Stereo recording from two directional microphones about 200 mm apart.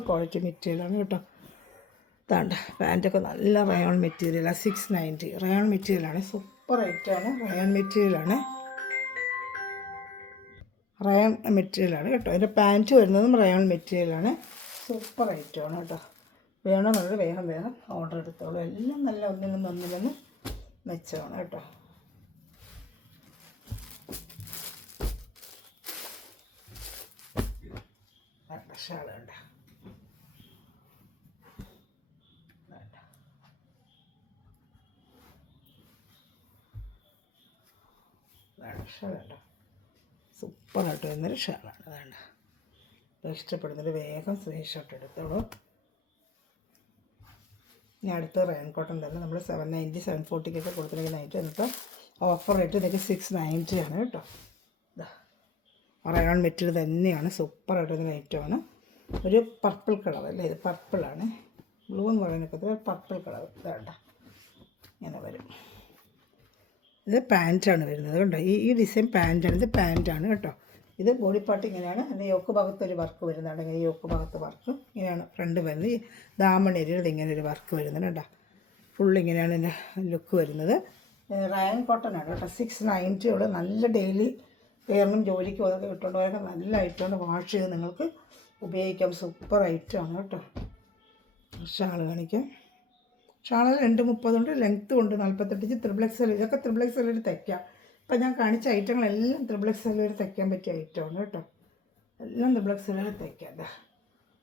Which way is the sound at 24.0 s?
5° left (ahead or behind).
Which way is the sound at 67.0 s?
45° left (ahead or behind).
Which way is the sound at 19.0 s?
35° left (ahead or behind).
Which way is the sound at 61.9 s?
50° left (ahead or behind).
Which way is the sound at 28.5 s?
50° left (ahead or behind).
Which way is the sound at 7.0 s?
35° left (ahead or behind).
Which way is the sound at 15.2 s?
30° left (ahead or behind).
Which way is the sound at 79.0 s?
45° left (ahead or behind).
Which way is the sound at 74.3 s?
35° left (ahead or behind).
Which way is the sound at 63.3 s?
30° left (ahead or behind).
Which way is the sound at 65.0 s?
30° left (ahead or behind).